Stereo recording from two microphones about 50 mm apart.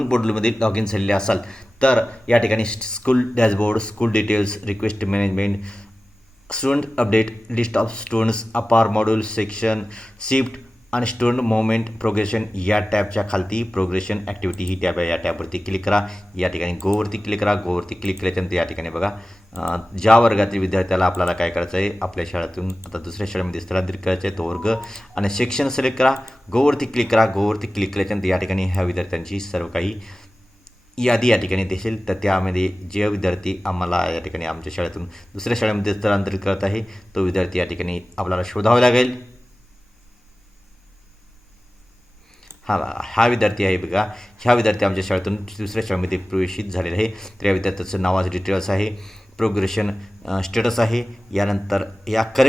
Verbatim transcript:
पोर्टलमध्ये log in झालेले असाल तर या ठिकाणी school dashboard, school details, request management, student update, list of students, अपार मॉड्यूल, सेक्शन, शिफ्ट आणि स्टुडंट मुवमेंट, प्रोग्रेशन या टॅबच्या खालती प्रोग्रेशन ॲक्टिव्हिटी ही टॅब आहे. या टॅबवरती क्लिक करा. या ठिकाणी गोवरती क्लिक करा. गोवरती क्लिक केल्याच्यानंतर या ठिकाणी बघा ज्या वर्गातील विद्यार्थ्याला आपल्याला काय करायचं आहे, आपल्या शाळेतून आता दुसऱ्या शाळेमध्ये स्थलांतरित करायचं आहे तो वर्ग आणि सेक्शन सिलेक्ट करा. गोवरती क्लिक करा. गोवरती क्लिक केल्याच्यानंतर या ठिकाणी ह्या विद्यार्थ्यांची सर्व काही यादी या ठिकाणी दिसेल. तर त्यामध्ये जे विद्यार्थी आम्हाला या ठिकाणी आमच्या शाळेतून दुसऱ्या शाळेमध्ये स्थलांतरित करत आहे तो विद्यार्थी या ठिकाणी आपल्याला शोधावा लागेल. हा हा विद्यार्थी आहे बघा. ह्या विद्यार्थी आमच्या शाळेतून दुसऱ्या शाळेमध्ये प्रवेशित झालेला आहे. तर या विद्यार्थ्याचं नावाचं डिटेल्स आहे, प्रोग्रेशन स्टेटस आहे. यानंतर या करेक्ट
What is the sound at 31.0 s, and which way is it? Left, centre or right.
Speech, centre.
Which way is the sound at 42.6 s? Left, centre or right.
Centre.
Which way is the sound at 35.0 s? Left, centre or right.
Centre.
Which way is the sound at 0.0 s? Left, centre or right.
Centre.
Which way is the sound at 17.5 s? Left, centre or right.
Centre.